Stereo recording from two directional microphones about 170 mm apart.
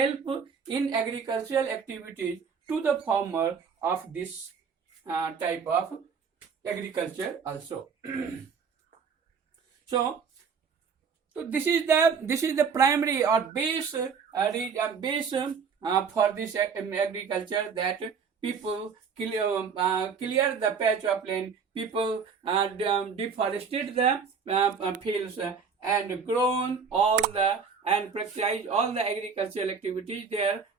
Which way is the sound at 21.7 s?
30° right (ahead or behind).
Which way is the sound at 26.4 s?
30° right (ahead or behind).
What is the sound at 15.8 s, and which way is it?
Speech, 20° right (ahead or behind).